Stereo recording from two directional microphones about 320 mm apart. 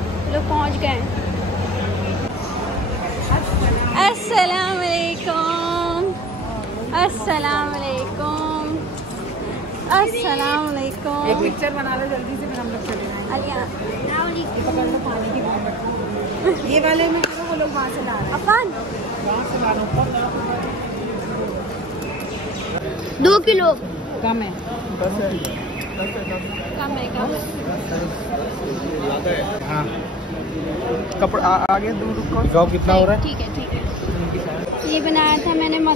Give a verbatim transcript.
लोग पहुंच गए। अस्सलाम वालेकुम, अस्सलाम वालेकुम, अस्सलाम वालेकुम। एक पिक्चर बना लो जल्दी से, फिर हम लोग चले जाएंगे। अलिया पकड़ लो पानी की बोतल, ये वाले में करो, वो लोग वहाँ से ला रहे हैं। अपन वहाँ से ला लो, दो किलो कम है, कम है कम है। हाँ कपड़ा आगे दूर रुको, कितना हो रहा है? ठीक है ठीक है। ये बनाया था मैंने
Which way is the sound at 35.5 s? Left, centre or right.
Centre.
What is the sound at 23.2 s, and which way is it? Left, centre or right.
Speech, centre.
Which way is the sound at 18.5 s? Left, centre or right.
Centre.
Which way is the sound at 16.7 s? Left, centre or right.
Centre.